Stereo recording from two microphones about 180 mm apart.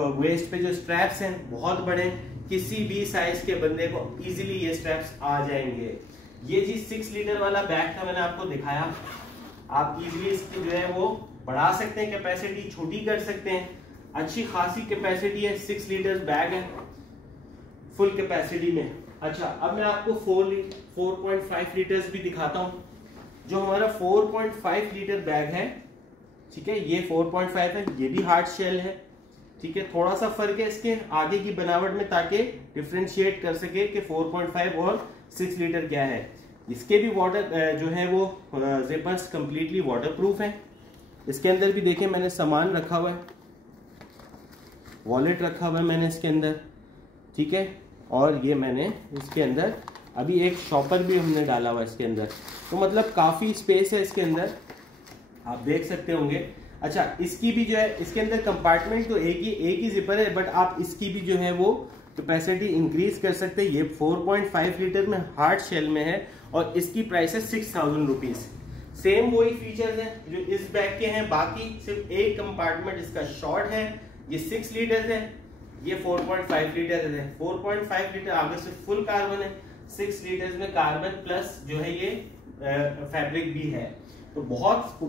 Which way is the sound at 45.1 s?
20° right (ahead or behind).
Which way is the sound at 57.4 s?
15° right (ahead or behind).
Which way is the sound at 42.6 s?
20° right (ahead or behind).